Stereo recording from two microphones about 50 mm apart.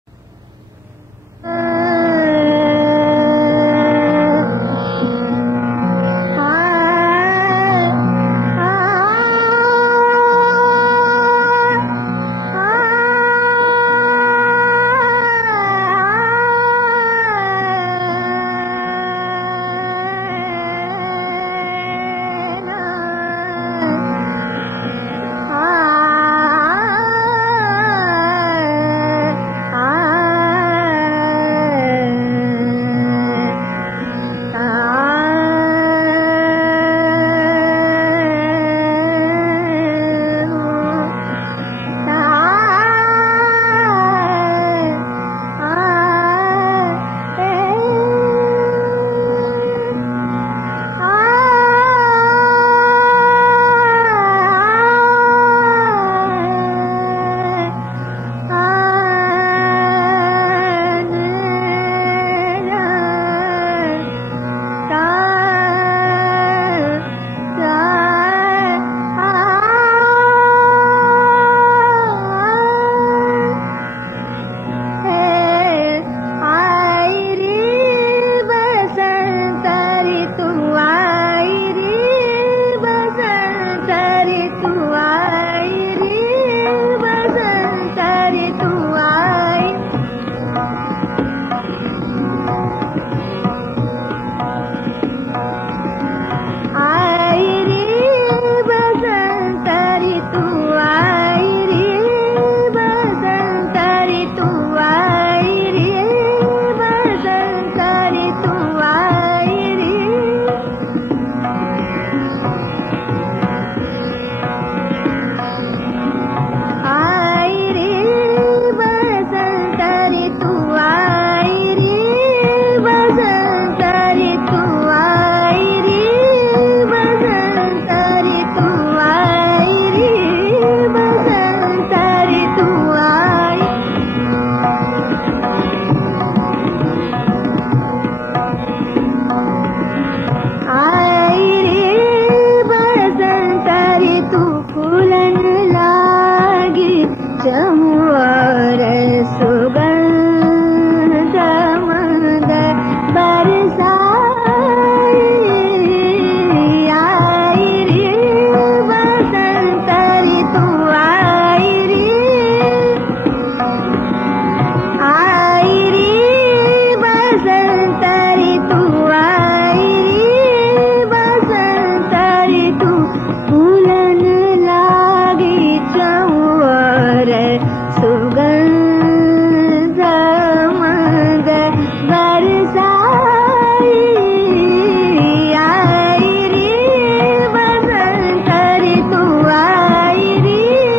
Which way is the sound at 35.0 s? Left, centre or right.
Right.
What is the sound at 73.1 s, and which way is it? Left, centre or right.
Music, right.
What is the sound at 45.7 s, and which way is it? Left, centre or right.
Music, right.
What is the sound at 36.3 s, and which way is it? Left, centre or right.
Music, right.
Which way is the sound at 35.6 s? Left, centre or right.
Right.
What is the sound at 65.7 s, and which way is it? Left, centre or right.
Music, right.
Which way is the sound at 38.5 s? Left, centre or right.
Right.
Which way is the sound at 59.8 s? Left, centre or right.
Right.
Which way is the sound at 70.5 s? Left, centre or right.
Right.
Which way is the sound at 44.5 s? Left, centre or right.
Right.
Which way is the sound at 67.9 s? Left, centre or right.
Right.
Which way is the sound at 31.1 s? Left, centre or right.
Right.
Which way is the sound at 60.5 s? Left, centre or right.
Right.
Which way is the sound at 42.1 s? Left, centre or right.
Right.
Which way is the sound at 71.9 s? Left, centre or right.
Right.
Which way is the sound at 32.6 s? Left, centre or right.
Right.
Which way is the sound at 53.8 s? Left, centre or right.
Right.